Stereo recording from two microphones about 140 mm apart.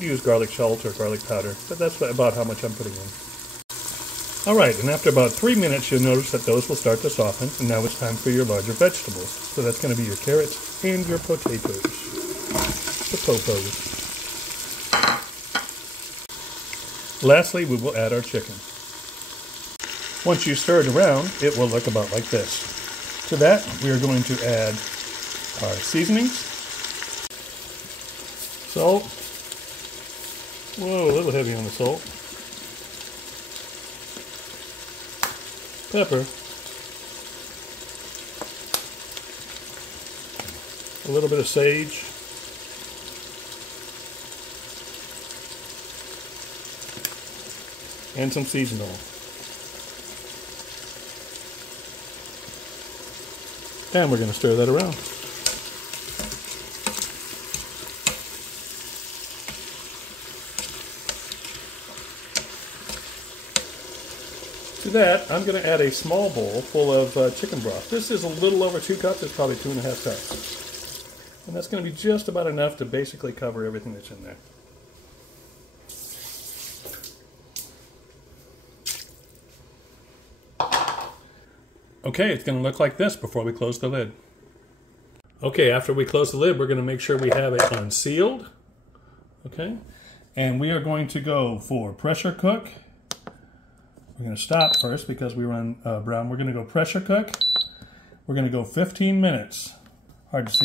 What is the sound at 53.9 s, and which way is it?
Speech, 30° left (ahead or behind).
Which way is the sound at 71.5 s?
25° left (ahead or behind).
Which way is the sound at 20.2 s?
5° left (ahead or behind).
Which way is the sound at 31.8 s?
40° left (ahead or behind).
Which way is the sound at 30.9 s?
55° left (ahead or behind).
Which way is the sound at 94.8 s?
35° left (ahead or behind).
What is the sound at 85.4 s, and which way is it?
Speech, 50° left (ahead or behind).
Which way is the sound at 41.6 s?
40° left (ahead or behind).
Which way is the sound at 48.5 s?
50° left (ahead or behind).